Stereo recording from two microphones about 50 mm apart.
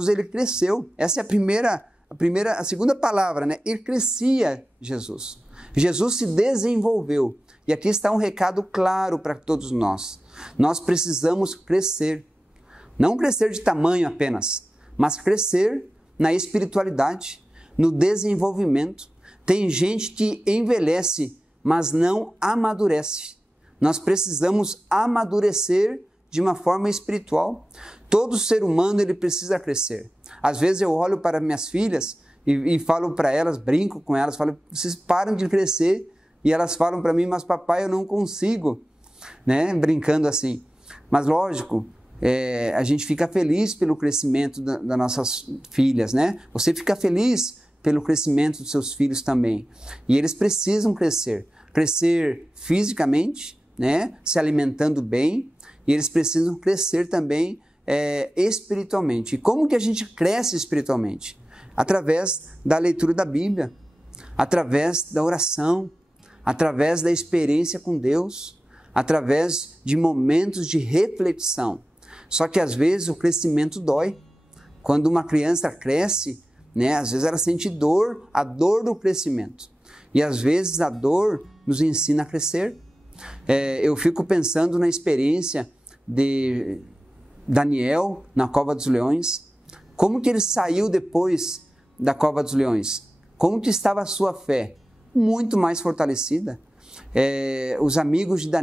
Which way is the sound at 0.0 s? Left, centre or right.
Centre.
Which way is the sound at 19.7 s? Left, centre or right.
Centre.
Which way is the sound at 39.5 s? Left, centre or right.
Centre.